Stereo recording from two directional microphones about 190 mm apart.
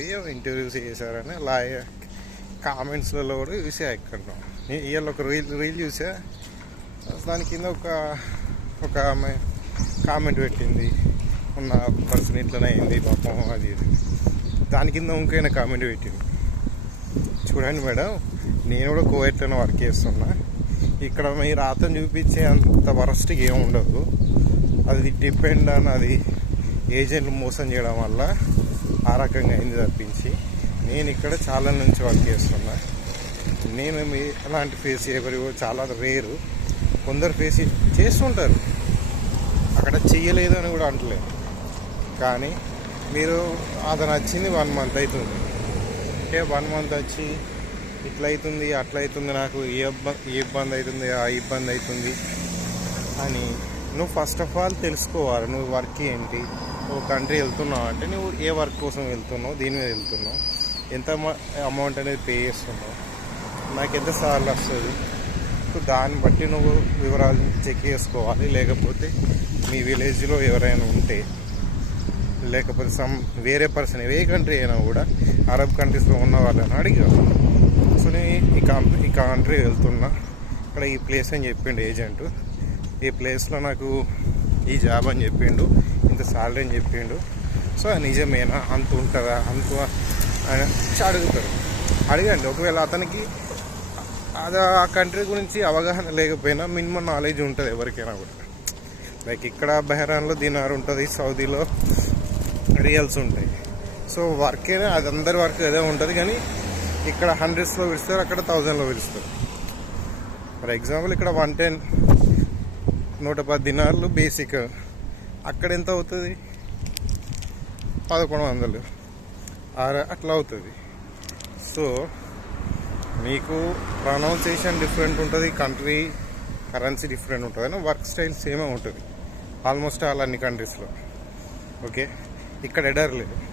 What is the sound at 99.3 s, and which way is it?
Speech, 15° right (ahead or behind).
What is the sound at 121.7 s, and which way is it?
Speech, 10° right (ahead or behind).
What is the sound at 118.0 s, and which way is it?
Speech, 20° right (ahead or behind).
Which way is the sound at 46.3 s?
15° right (ahead or behind).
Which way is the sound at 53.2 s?
20° right (ahead or behind).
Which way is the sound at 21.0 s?
10° right (ahead or behind).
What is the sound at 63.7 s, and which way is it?
Speech, 15° right (ahead or behind).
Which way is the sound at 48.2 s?
15° right (ahead or behind).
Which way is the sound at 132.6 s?
10° right (ahead or behind).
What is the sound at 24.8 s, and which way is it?
Speech, 10° right (ahead or behind).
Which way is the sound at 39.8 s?
20° right (ahead or behind).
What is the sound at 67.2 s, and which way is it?
Speech, 15° right (ahead or behind).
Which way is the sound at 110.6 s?
15° right (ahead or behind).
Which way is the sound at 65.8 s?
15° right (ahead or behind).